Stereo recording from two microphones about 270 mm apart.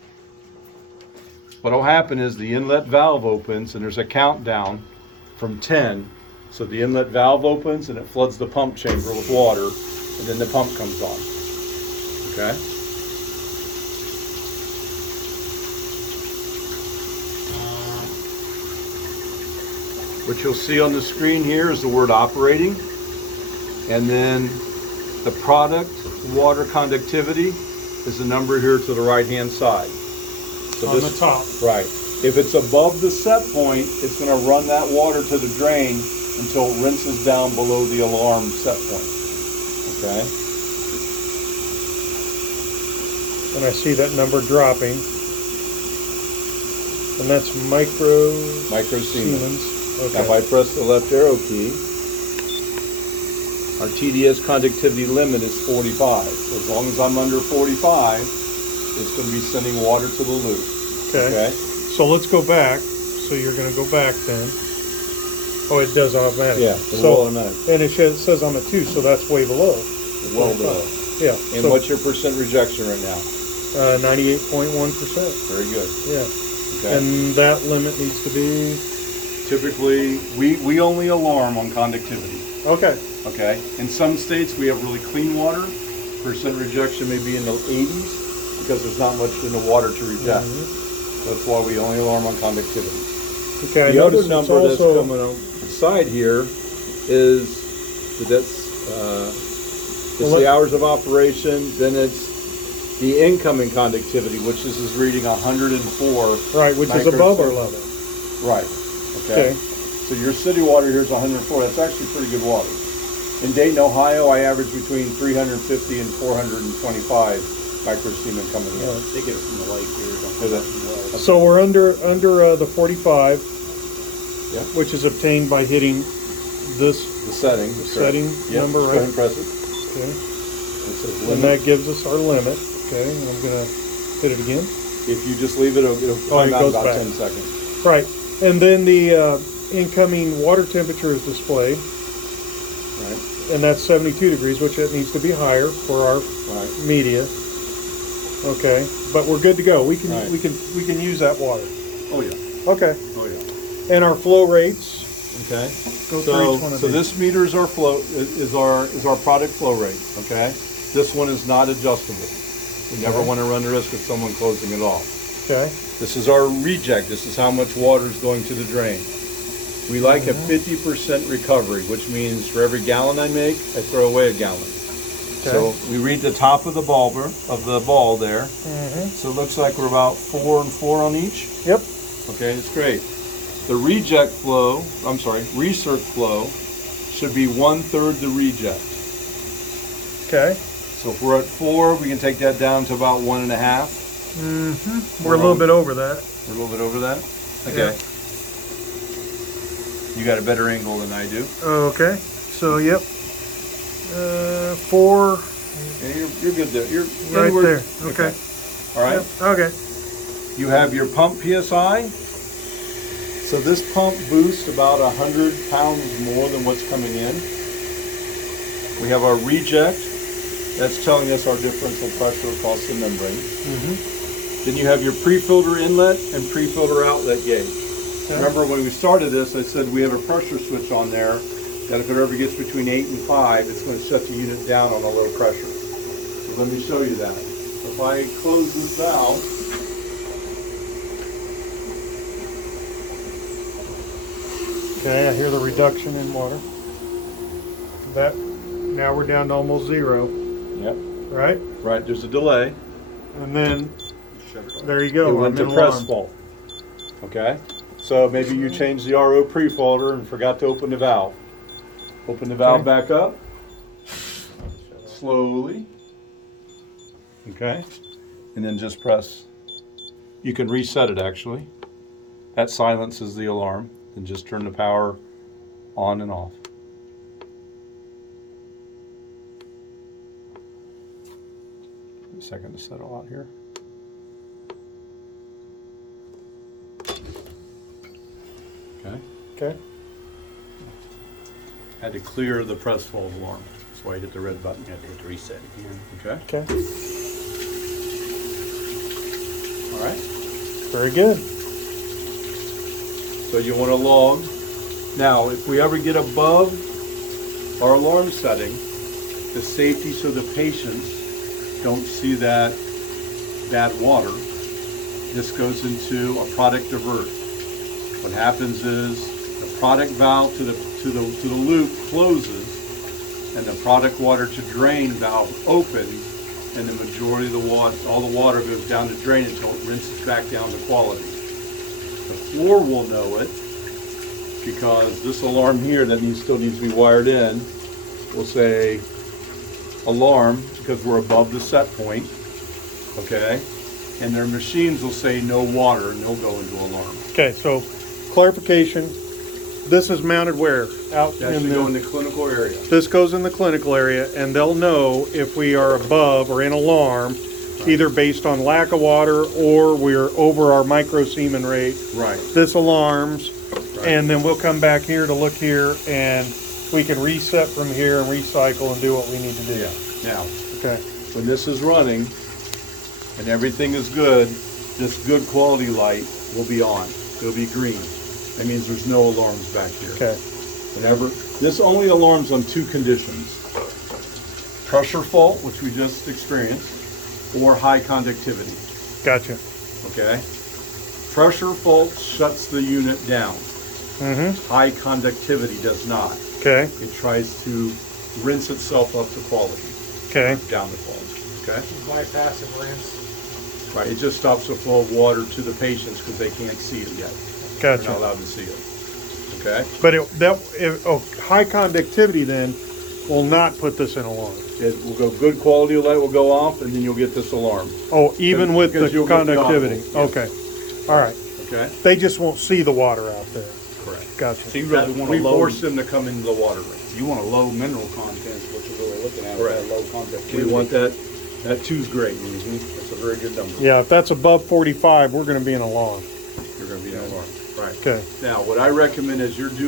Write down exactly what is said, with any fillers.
what will happen is the inlet valve opens and there's a countdown from ten. So the inlet valve opens and it floods the pump chamber with water, and then the pump comes on. Okay? What you'll see on the screen here is the word operating, and then the product water conductivity is the number here to the right hand side. So on this, the top. Right. If it's above the set point, it's going to run that water to the drain until it rinses down below the alarm set point. Okay? And I see that number dropping. And that's micro... Micro Siemens. Okay. Now if I press the left arrow key, our T D S conductivity limit is forty-five. So as long as I'm under forty-five, it's going to be sending water to the loop. Okay. Okay. So let's go back. So you're going to go back then. Oh, it does automatic. Yeah, it's so, automatic. And it says on the two, so that's way below. Well below. Yeah. And so, what's your percent rejection right now? Uh, ninety-eight point one percent. Very good. Yeah. Okay. And that limit needs to be? Typically, we, we only alarm on conductivity. Okay. Okay. In some states, we have really clean water. Percent rejection may be in the eighties because there's not much in the water to reject. Mm-hmm. That's why we only alarm on conductivity. Okay. The I other number that's coming on the side here is that's uh, it's well, the hours of operation. Then it's the incoming conductivity, which is, is reading one hundred four. Right, which is above our level. Right. Okay. Okay. So your city water here is one hundred four. That's actually pretty good water. In Dayton, Ohio, I average between three hundred fifty and four hundred twenty-five microsiemens coming in. Yeah. They get it from the lake here. Don't do that. Okay. So we're under under uh, the forty-five, yeah, which is obtained by hitting this the setting the setting yep. number, right? Go ahead and press it. Okay. It says limit. And that gives us our limit. Okay. And I'm gonna hit it again. If you just leave it, it'll, it'll oh, time it out about back. ten seconds. Right. And then the uh, incoming water temperature is displayed. Right. And that's seventy-two degrees, which it needs to be higher for our right. media. Okay. But we're good to go. We can right. we can we can use that water. Oh yeah. Okay. Oh yeah. And our flow rates. Okay. Go so through each one of so these. This meter is our flow is our is our product flow rate. Okay. This one is not adjustable. We never okay. want to run the risk of someone closing it off. Okay. This is our reject. This is how much water is going to the drain. We like mm-hmm. a fifty percent recovery, which means for every gallon I make, I throw away a gallon. Okay. So we read the top of the bulber of the ball there. Mm-hmm. So it looks like we're about four and four on each. Yep. Okay, it's great. The reject flow, I'm sorry, recirc flow should be one third the reject. Okay. So if we're at four, we can take that down to about one and a half. Mm-hmm. We're, we're a little over, bit over that. We're a little bit over that? Okay. Yeah. You got a better angle than I do. Okay. So, yep. Uh, four. Yeah, you're, you're good there. You're right anywhere. There. Okay. okay. All right. Yep. Okay. You have your pump P S I. So this pump boosts about one hundred pounds more than what's coming in. We have our reject. That's telling us our differential pressure across the membrane. Mm-hmm. Then you have your pre-filter inlet and pre-filter outlet gauge. Okay. Remember when we started this, I said we have a pressure switch on there that if it ever gets between eight and five, it's going to shut the unit down on a low pressure. So let me show you that. If I close this valve, okay, I hear the reduction in water. That now we're down to almost zero. Yep. Right? Right, there's a delay. And then there you go. It went to press fault. Okay? So maybe you changed the R O pre-faulter and forgot to open the valve. Open the valve okay. back up. Slowly. Okay? And then just press. You can reset it actually. That silences the alarm. And just turn the power on and off. A second to settle out here. Okay. Okay. Had to clear the press fault alarm. That's why you hit the red button. You had to hit reset again. Okay. Okay. All right. Very good. So you want to log. Now, if we ever get above our alarm setting, the safety so the patients don't see that bad water, this goes into a product divert. What happens is the product valve to the to the to the loop closes, and the product water to drain valve opens, and the majority of the water, all the water goes down the drain until it rinses back down to quality. The floor will know it because this alarm here that needs, still needs to be wired in will say alarm because we're above the set point, okay? And their machines will say no water and they'll go into alarm. Okay, so clarification, this is mounted where? Out that in should the, go in the clinical area. This goes in the clinical area and they'll know if we are above or in alarm, right. either based on lack of water or we're over our micro Siemens rate. Right. This alarms, right. and then we'll come back here to look here and we can reset from here and recycle and do what we need to do. Yeah. Now, okay. when this is running and everything is good, this good quality light will be on. It'll be green. That means there's no alarms back here. Okay. Whenever this only alarms on two conditions: pressure fault, which we just experienced, or high conductivity. Gotcha. Okay. Pressure fault shuts the unit down. Mm-hmm. High conductivity does not. Okay. It tries to rinse itself up to quality. Okay. Down to quality. Okay. Bypass and rinse. Right. It just stops the flow of water to the patients because they can't see it yet. Gotcha. They're not allowed to see it. Okay. But it, that if, oh, high conductivity then will not put this in alarm. It will go. Good quality light will go off, and then you'll get this alarm. Oh, even with the conductivity. Yes. Okay. All right. Okay. They just won't see the water out there. Correct. Gotcha. So you really want to we low, force them to come into the water ring. You want a low mineral content, what you're really looking at. Correct. Low conductivity. We want that. That two's great. Mm-hmm. That's a very good number. Yeah. If that's above forty-five, we're going to be in alarm. You're going to be in alarm. Right. Okay. Now, what I recommend is you're doing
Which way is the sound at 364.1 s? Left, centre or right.
Centre.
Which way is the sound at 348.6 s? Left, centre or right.
Left.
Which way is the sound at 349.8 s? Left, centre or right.
Centre.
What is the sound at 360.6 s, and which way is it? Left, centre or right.
Speech, centre.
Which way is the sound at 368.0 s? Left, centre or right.
Left.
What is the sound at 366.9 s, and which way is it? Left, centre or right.
Speech, centre.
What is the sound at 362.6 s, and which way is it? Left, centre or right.
Speech, centre.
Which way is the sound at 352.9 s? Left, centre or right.
Centre.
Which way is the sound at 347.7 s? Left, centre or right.
Left.